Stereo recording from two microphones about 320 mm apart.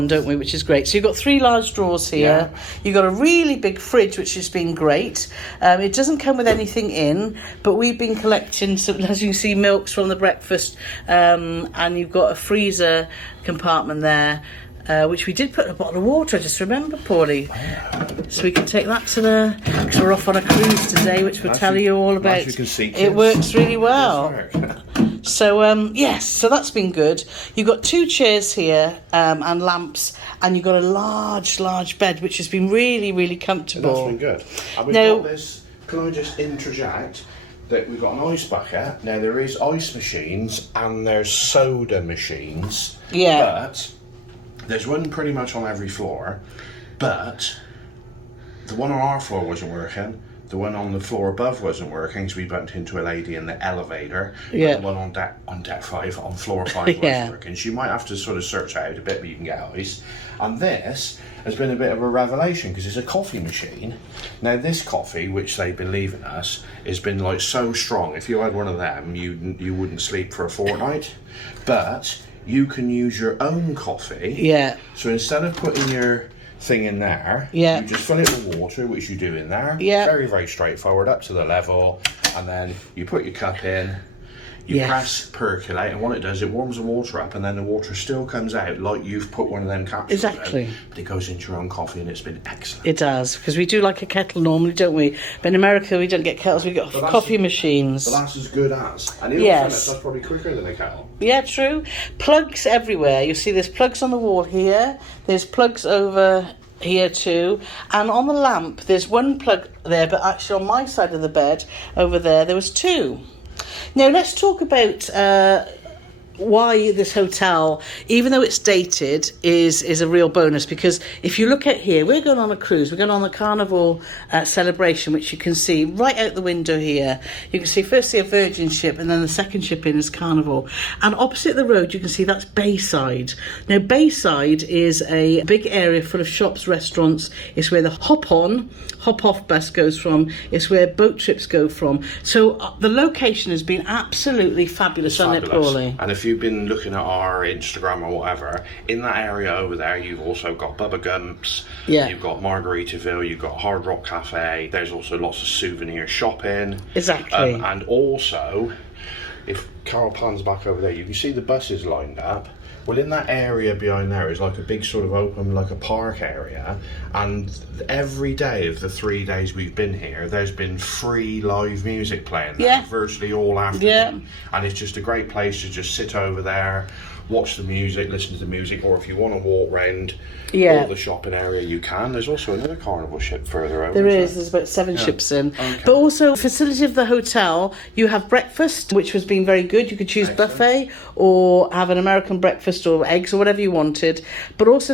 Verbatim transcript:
don't we, which is great. So you've got three large drawers here. Yeah. You've got a really big fridge, which has been great. Um, it doesn't come with anything in, but we've been collecting some, as you can see, milks from the breakfast, um, and you've got a freezer compartment there, uh, which we did put a bottle of water, just remember, Paulie. So we can take that to the, because we're off on a cruise today, which we'll as tell you, you all about. As you can see, kids, it works really well. So, um, yes, so that's been good. You've got two chairs here um, and lamps, and you've got a large, large bed, which has been really, really comfortable. And that's been good. And we've now, got this, can I just interject, that we've got an ice bucket. Now, there is ice machines and there's soda machines. Yeah. But there's one pretty much on every floor. But the one on our floor wasn't working. The one on the floor above wasn't working, so we bumped into a lady in the elevator. Yeah. But the one on deck on deck five, on floor five, wasn't yeah. working. So you might have to sort of search out a bit, but you can get ice. And this has been a bit of a revelation because it's a coffee machine. Now this coffee, which they believe in us, has been like so strong. If you had one of them, you you wouldn't sleep for a fortnight. But you can use your own coffee. Yeah. So instead of putting your thing in there, yeah, you just fill it with water, which you do in there. Yeah. Very, very straightforward, up to the level, and then you put your cup in, you yes. press percolate, and what it does, it warms the water up, and then the water still comes out like you've put one of them capsules exactly. in, but it goes into your own coffee, and it's been excellent. It does, because we do like a kettle normally, don't we? But in America, we don't get kettles, we got coffee machines. But that's as good as. And in yes. fairness, that's probably quicker than a kettle. Yeah, true. Plugs everywhere. You see there's plugs on the wall here, there's plugs over here too, and on the lamp there's one plug there, but actually on my side of the bed over there there was two. Now let's talk about uh why this hotel, even though it's dated, is is a real bonus, because if you look at here, we're going on a cruise, we're going on the Carnival uh, celebration, which you can see right out the window here. You can see firstly a Virgin ship, and then the second ship in is Carnival, and opposite the road you can see that's Bayside. Now Bayside is a big area full of shops, restaurants. It's where the hop on hop off bus goes from, it's where boat trips go from. So uh, the location has been absolutely fabulous, hasn't it, Paulie? And if you you've been looking at our Instagram or whatever, in that area over there you've also got Bubba Gump's, yeah. you've got Margaritaville, you've got Hard Rock Cafe, there's also lots of souvenir shopping. Exactly. Um, and also, if Carol pans back over there, you can see the buses lined up. Well, in that area behind there is like a big sort of open, like a park area, and every day of the three days we've been here, there's been free live music playing there, yeah. virtually all afternoon. Yeah. And it's just a great place to just sit over there, watch the music, listen to the music, or if you want to walk round yeah. all the shopping area, you can. There's also another Carnival ship further over. There is, there's about seven yeah. ships in. Okay. But also, facility of the hotel, you have breakfast, which has been very good. You could choose Excellent. buffet, or have an American breakfast, or eggs, or whatever you wanted. But also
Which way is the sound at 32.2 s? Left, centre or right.
Right.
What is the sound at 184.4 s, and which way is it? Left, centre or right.
Speech, centre.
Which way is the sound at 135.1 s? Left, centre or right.
Centre.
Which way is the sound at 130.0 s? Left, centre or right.
Left.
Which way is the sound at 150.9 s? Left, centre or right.
Centre.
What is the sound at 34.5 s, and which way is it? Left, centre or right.
Speech, centre.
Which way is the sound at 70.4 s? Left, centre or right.
Centre.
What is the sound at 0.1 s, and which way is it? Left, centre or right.
Speech, centre.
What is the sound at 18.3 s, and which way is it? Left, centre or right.
Speech, centre.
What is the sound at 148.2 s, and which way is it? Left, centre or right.
Speech, centre.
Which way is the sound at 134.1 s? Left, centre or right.
Left.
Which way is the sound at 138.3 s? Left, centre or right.
Left.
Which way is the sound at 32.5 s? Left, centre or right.
Centre.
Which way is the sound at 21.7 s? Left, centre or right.
Centre.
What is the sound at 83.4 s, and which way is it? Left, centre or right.
Speech, centre.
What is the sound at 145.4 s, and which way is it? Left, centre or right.
Speech, centre.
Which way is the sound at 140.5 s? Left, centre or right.
Centre.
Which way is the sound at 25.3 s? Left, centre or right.
Centre.